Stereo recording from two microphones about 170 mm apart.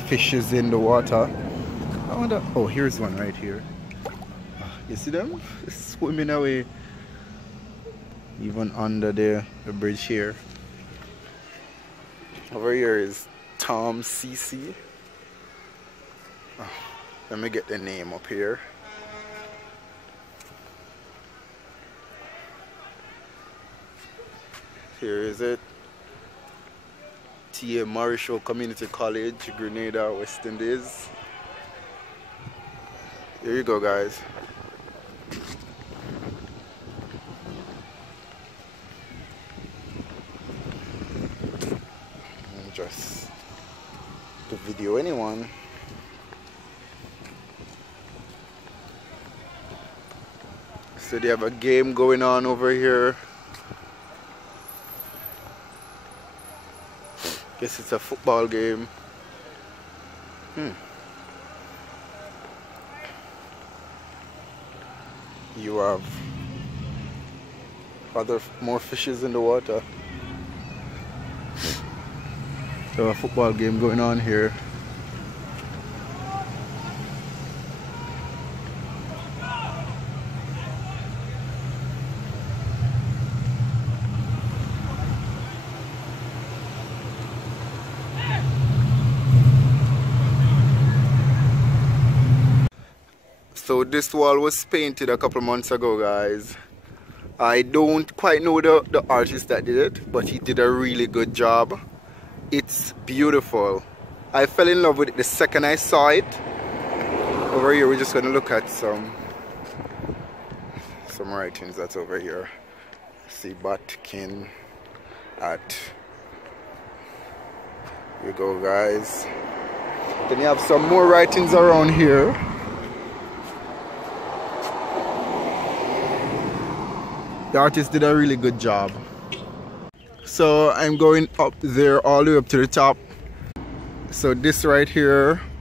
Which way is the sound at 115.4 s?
Centre (ahead or behind).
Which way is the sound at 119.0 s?
60° left (ahead or behind).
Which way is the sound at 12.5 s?
15° right (ahead or behind).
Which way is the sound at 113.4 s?
5° right (ahead or behind).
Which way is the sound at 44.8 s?
5° right (ahead or behind).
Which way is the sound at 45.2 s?
10° right (ahead or behind).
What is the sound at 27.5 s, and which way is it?
Speech, centre (ahead or behind).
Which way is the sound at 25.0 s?
Centre (ahead or behind).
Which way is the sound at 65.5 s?
Centre (ahead or behind).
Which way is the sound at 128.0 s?
5° left (ahead or behind).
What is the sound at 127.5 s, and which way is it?
Speech, 10° right (ahead or behind).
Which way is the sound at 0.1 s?
5° right (ahead or behind).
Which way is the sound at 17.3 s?
5° right (ahead or behind).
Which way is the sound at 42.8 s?
Centre (ahead or behind).